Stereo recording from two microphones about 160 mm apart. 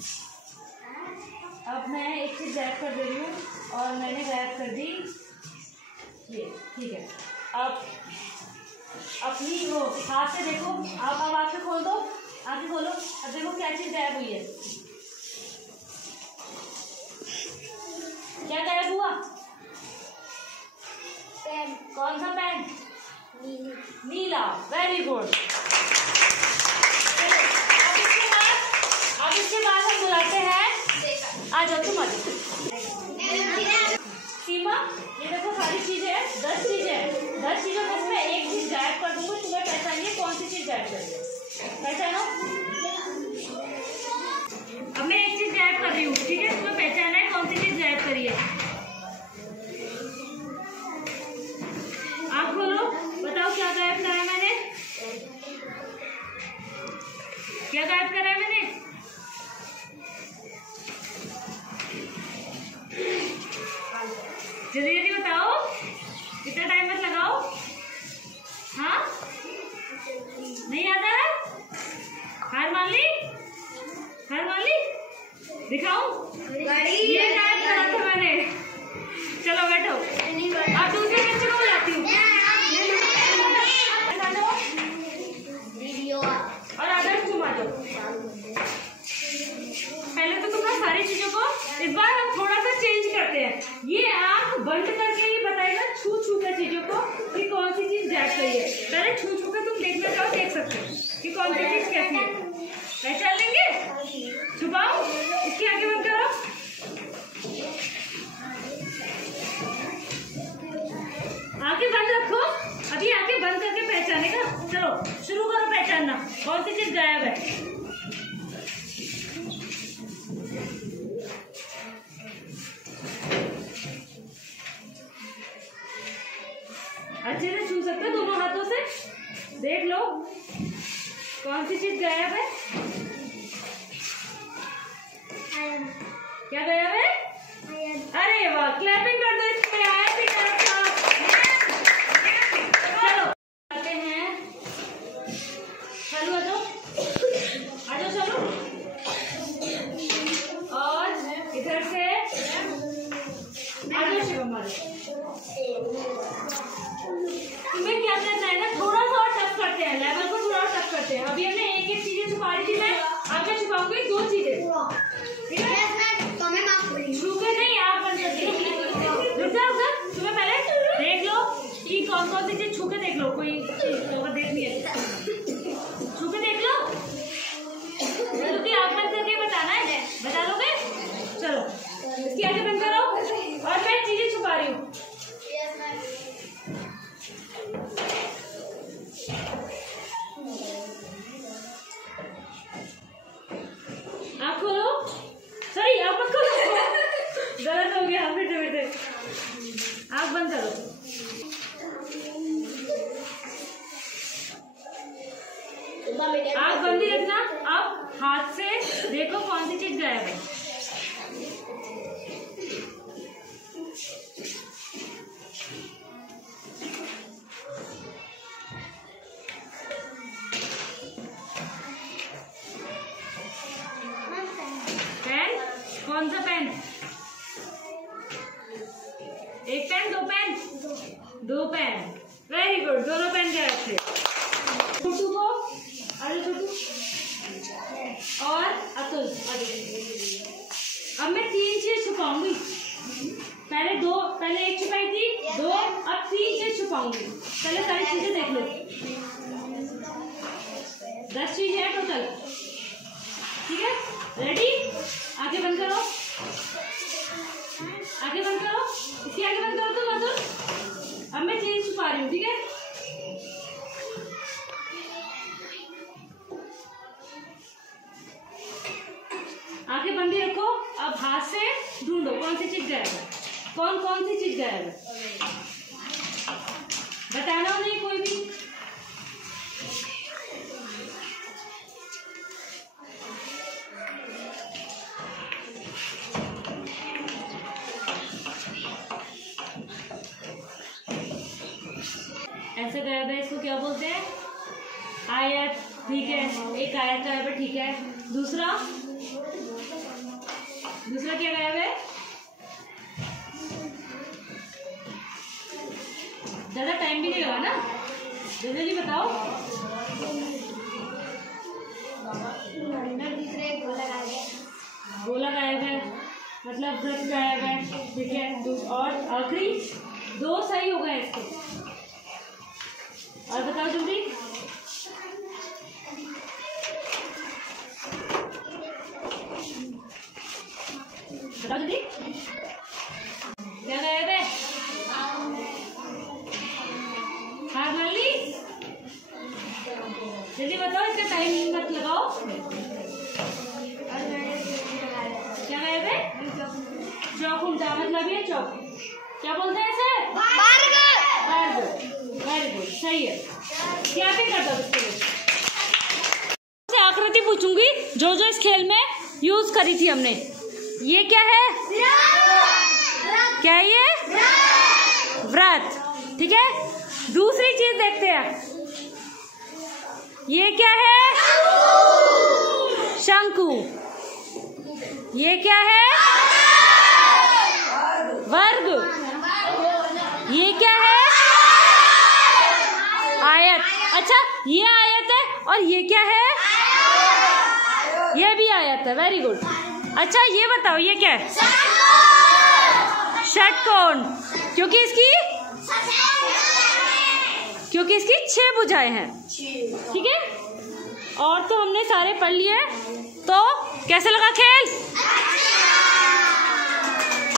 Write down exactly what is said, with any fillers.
अब मैं एक चीज़ गायब कर दे रही हूँ और मैंने गायब कर दी ये, ठीक है। अब अपनी वो हाथ से देखो, आप अब आँखें खोल दो, आँखें खोलो, अब देखो क्या चीज़ गायब हुई है। क्या गायब हुआ? पेन। कौन सा पेन? नीला। Very good. अब इसके बाद हम बुलाते हैं, आ जाओ तुम, आ जाओ। सीमा, ये देखो सारी चीजें हैं, दस चीजें हैं, दस चीजों में मैं एक चीज गायब कर दूंगी, तुम्हें पहचानिए कौन सी चीज गायब कर है। पहचानो। अब मैं एक चीज गायब कर रही हूँ, ठीक है, तुम्हें पहचाना है कौन सी चीज गायब करी है। आँख खोलो, बताओ क्या गायब करा है मैंने, क्या गायब करा है मैंने? जल्दी जल्दी बताओ, कितना टाइमर लगाओ। हाँ, नहीं आता है? हार मान ली, हार मान ली। दिखाऊं? ये गायब करा था मैंने। चलो बैठो, अब दूसरे बच्चे को बुलाती हूँ। और आदर्श तुम आ जाओ। पहले तो तुम सारी चीजों को, इस बार हम थोड़ा सा चेंज करते हैं। ये आंख बंद करके ही बताएगा छू छू कर चीजों को कि कौन सी चीज गायब करी है। पहले छू छू कर तुम देखना चाहो, देख सकते हो कि कौन सी चीज कैसी है। पहचान लेंगे? छुपाओ, इसके आगे मत करो। आंखें बंद रखो, अभी आंखें बंद करके पहचानेगा। चलो शुरू करो पहचानना, कौन सी चीज गायब है। अच्छे से छू सकते हो दोनों हाथों से, देख लो कौन सी चीज गायब है। क्या गायब है? अरे वाह, क्लैपिंग कर दो इसमें। आया भी गायब था। चलो आते हैं, चलो आ जाओ, आ जाओ चलो। और इधर से आ जाओ शिवम, आ जाओ। तुम्हें क्या करना है ना, थोड़ा सा और टफ करते हैं, लेवल को थोड़ा और टफ करते हैं। अभी हमने एक एक चीजें छुपा रही थी मैं, अब मैं छुपाऊंगी दो चीजें, ठीक है? छुपे नहीं, आप बंद कर दो। रुक जाओ सर, तुम्हें पहले देख लो कि कौन कौन सी चीज, छू के देख लो, कोई चीज अगर देखनी है छू के देख लो, क्योंकि आप बंद करके बताना है। बता दोगे? चलो इसकी आगे बंद करो और मैं चीजें छुपा रही हूँ। आप खोलो, सॉरी आप मत खोलो, गलत हो गया, बेटे बेटे आँख बंद करो। आँख बंद ही रखना। अब हाथ से देखो कौन सी चीज गायब है। पेन, कौन सा पेन? एक पेन, दो पेन? दो पेन। वेरी गुड, दोनों पेन के रखे। छोटू को, अरे छोटू और अतुल। अब मैं तीन चीज छुपाऊंगी। पहले दो, पहले एक छुपाई थी, दो, अब तीन चीज छुपाऊंगी। पहले सारी चीजें देख लो। दस चीजें हैं टोटल, ठीक है? रेडी? आगे बंद करो, आगे बंद करो, इसकी आगे बंद करो तुम अतुल। अब मैं चीज छुपा रही हूँ, ठीक है? आंखें बंदी रखो। अब हाथ से ढूंढो कौन सी चीज गायब है, कौन कौन सी चीज गायब है, बताना नहीं कोई भी। ऐसे गायब है, इसको क्या बोलते हैं? आयत, ठीक है? एक आयत गायब है, ठीक है? दूसरा दूसरा क्या गायब है? ज्यादा टाइम भी नहीं लगा ना, जल्दी बताओ। गोला गायब है, मतलब वृत्त गायब है, ठीक है? और आखिरी दो सही हो गए इसको। और बताओ जल्दी। बताओ जल्दी, क्या गायब है? हाथ मान ली? जल्दी बताओ, इसका टाइम मत लगाओ। क्या गायब है? चौक उल्टा, मतलब ये चौक क्या बोलते हैं इसे? वर्ग। वेरी गुड, सही है। क्या भी कर दो इसके लिए। आकृति पूछूंगी जो जो इस खेल में यूज करी थी हमने। ये क्या है? क्या है ये? व्रत, ठीक है? दूसरी चीज देखते हैं, ये क्या है? शंकु। ये क्या है? वर्ग। ये क्या है? आयत। अच्छा, ये आयत है और ये क्या है? ये भी आयत है। Very good. अच्छा, ये बताओ ये क्या है? षटकोण, क्योंकि इसकी क्योंकि इसकी छह भुजाएं हैं, ठीक है? और तो हमने सारे पढ़ लिए, तो कैसे लगा खेल?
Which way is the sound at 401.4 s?
40° right (ahead or behind).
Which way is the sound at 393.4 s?
10° right (ahead or behind).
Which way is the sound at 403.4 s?
Centre (ahead or behind).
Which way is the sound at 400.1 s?
35° right (ahead or behind).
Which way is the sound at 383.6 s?
25° right (ahead or behind).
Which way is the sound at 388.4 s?
25° right (ahead or behind).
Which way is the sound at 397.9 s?
20° right (ahead or behind).